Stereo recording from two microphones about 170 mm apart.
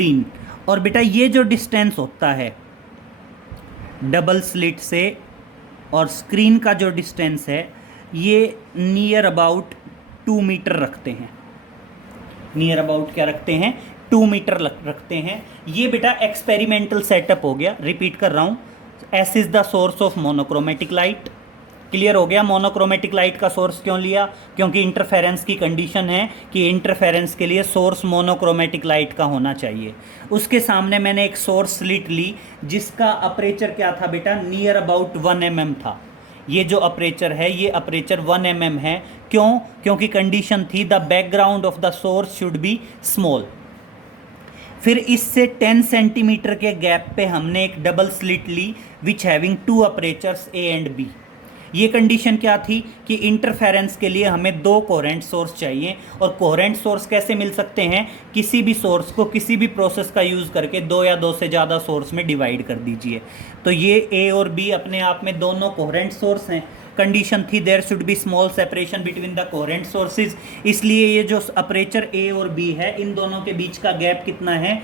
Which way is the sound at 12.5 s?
40° right (ahead or behind).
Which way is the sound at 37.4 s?
45° right (ahead or behind).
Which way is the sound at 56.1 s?
45° right (ahead or behind).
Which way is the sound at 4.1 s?
55° right (ahead or behind).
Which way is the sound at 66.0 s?
70° right (ahead or behind).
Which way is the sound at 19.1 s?
45° right (ahead or behind).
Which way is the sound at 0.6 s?
65° right (ahead or behind).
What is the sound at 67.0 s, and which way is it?
Speech, 60° right (ahead or behind).